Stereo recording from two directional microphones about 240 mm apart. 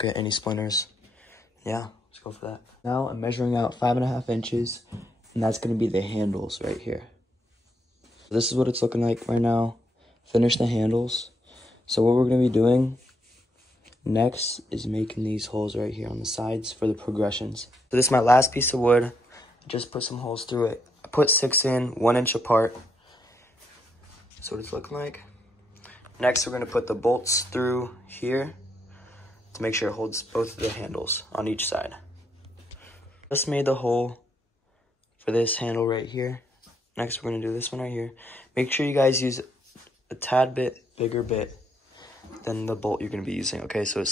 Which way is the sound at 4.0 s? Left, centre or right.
Centre.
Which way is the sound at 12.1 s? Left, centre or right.
Centre.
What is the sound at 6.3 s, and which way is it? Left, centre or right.
Speech, centre.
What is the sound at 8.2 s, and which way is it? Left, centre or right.
Speech, centre.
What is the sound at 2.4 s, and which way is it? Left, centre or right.
Speech, centre.